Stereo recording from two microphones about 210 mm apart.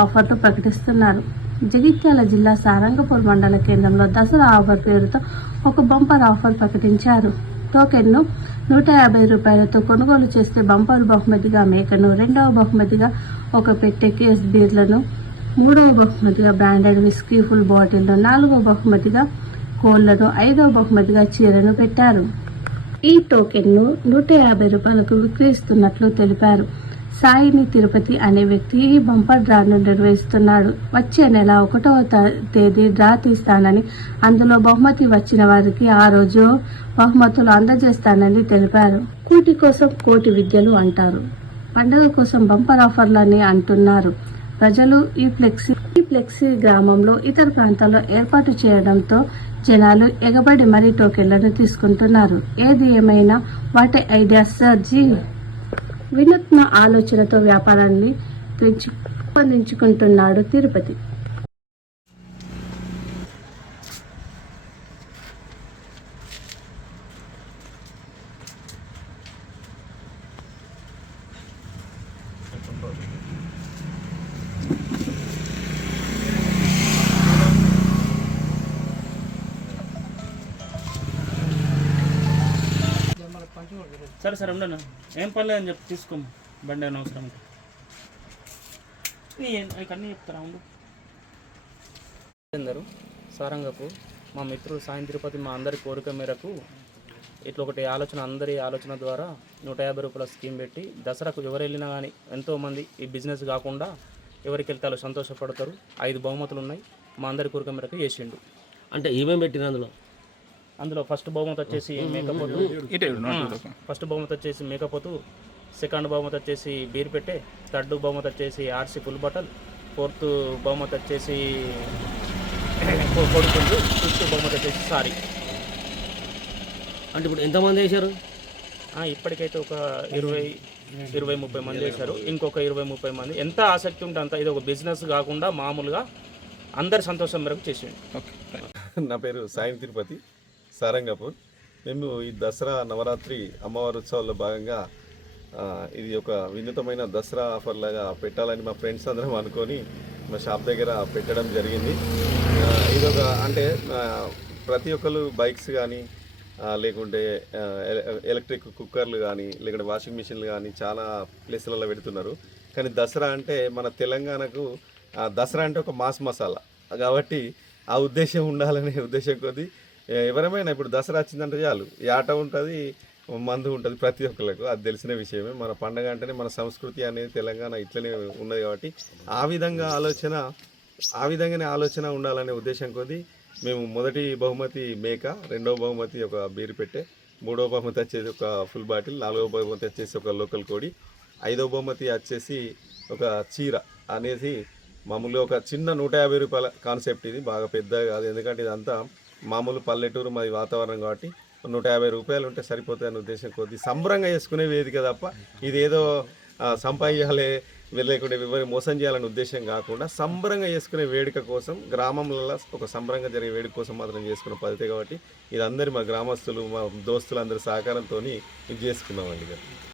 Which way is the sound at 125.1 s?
45° right (ahead or behind).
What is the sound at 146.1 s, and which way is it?
Speech, 15° right (ahead or behind).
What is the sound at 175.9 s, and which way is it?
Speech, 15° right (ahead or behind).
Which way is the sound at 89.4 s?
10° right (ahead or behind).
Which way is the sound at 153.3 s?
10° right (ahead or behind).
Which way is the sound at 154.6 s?
15° right (ahead or behind).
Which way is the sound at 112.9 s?
15° right (ahead or behind).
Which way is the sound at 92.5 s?
15° right (ahead or behind).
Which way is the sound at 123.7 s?
25° right (ahead or behind).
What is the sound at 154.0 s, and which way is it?
Vehicle, 15° right (ahead or behind).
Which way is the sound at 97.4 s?
15° right (ahead or behind).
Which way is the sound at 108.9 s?
30° left (ahead or behind).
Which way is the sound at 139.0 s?
20° right (ahead or behind).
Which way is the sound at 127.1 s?
45° left (ahead or behind).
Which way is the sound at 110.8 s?
15° right (ahead or behind).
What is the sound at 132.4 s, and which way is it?
Speech, 10° right (ahead or behind).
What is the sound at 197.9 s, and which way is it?
Speech, 15° right (ahead or behind).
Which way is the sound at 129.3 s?
10° right (ahead or behind).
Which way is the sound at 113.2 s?
5° right (ahead or behind).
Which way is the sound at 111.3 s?
5° right (ahead or behind).